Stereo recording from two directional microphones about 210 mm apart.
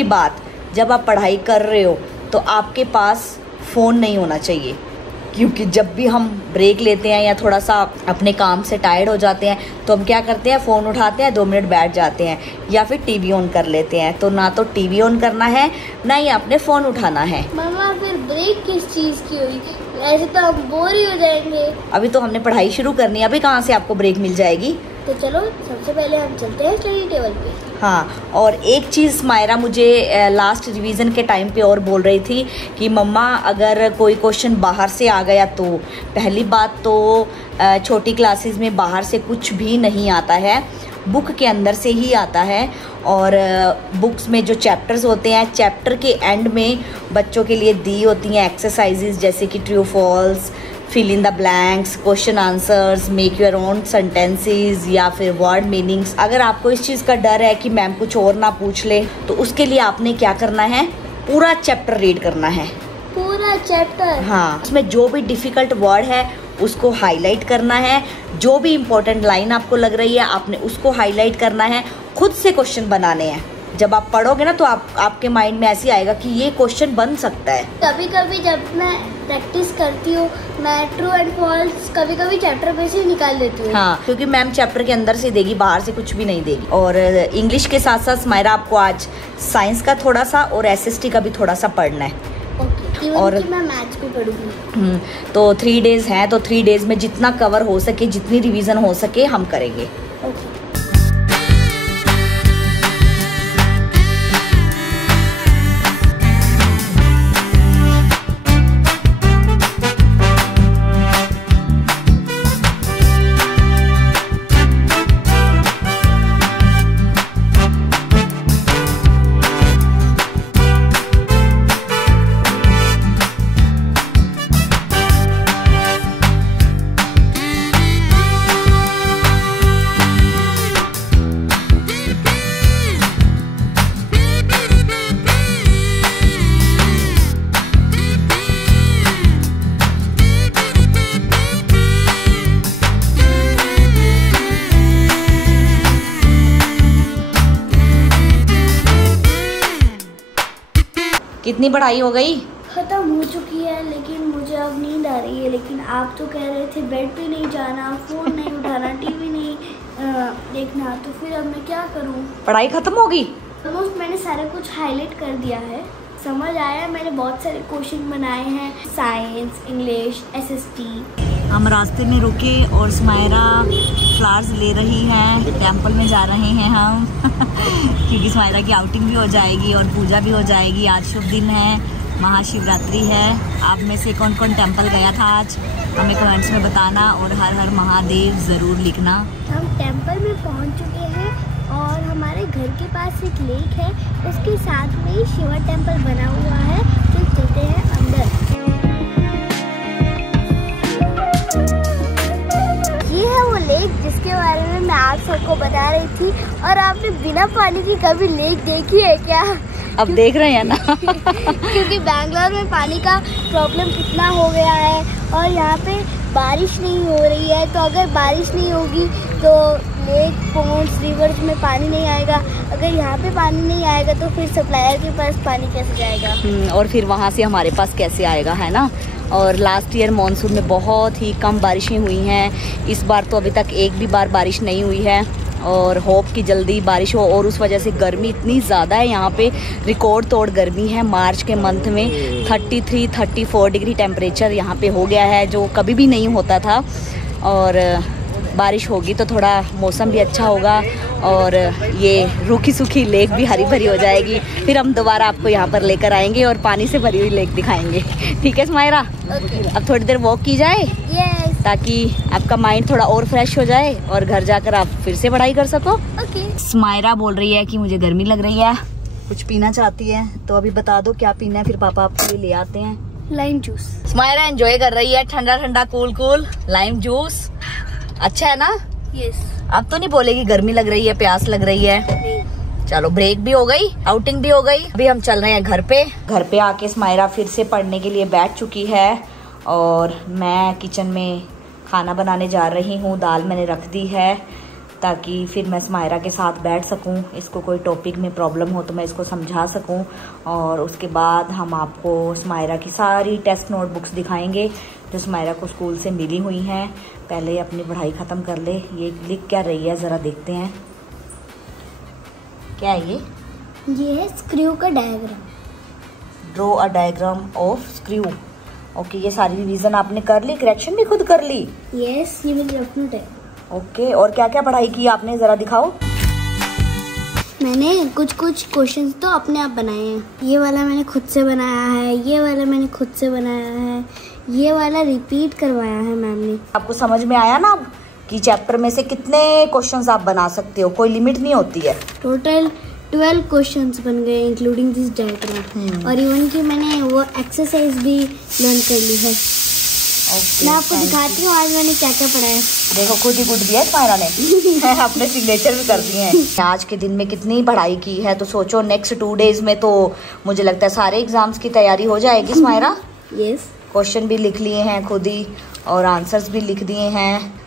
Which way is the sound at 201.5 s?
Centre (ahead or behind).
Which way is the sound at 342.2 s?
25° right (ahead or behind).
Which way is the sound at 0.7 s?
Centre (ahead or behind).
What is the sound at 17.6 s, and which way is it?
A child's voice, 25° right (ahead or behind).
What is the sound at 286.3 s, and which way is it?
A woman's voice, 5° left (ahead or behind).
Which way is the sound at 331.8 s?
Centre (ahead or behind).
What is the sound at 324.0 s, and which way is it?
A woman's voice, 10° left (ahead or behind).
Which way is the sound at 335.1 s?
15° right (ahead or behind).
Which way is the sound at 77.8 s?
20° right (ahead or behind).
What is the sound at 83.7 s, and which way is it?
A woman's voice, centre (ahead or behind).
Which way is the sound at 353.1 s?
Centre (ahead or behind).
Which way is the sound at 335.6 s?
5° left (ahead or behind).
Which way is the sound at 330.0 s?
20° right (ahead or behind).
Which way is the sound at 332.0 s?
20° right (ahead or behind).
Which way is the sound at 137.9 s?
Centre (ahead or behind).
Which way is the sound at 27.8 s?
Centre (ahead or behind).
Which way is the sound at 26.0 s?
25° right (ahead or behind).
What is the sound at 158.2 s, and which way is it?
Music, centre (ahead or behind).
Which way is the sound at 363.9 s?
15° left (ahead or behind).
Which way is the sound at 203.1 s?
10° right (ahead or behind).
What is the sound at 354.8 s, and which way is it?
Sizzle, 5° left (ahead or behind).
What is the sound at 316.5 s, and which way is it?
Speech, centre (ahead or behind).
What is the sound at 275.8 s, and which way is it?
Speech, 20° right (ahead or behind).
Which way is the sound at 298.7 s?
5° left (ahead or behind).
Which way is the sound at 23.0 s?
Centre (ahead or behind).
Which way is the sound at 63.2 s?
20° right (ahead or behind).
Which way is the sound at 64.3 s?
Centre (ahead or behind).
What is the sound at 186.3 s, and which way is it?
Speech, 35° left (ahead or behind).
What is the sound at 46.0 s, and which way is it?
A woman's voice, centre (ahead or behind).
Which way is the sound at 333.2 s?
Centre (ahead or behind).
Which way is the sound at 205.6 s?
10° right (ahead or behind).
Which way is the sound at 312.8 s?
Centre (ahead or behind).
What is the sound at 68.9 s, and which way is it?
A woman's voice, centre (ahead or behind).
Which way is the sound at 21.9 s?
Centre (ahead or behind).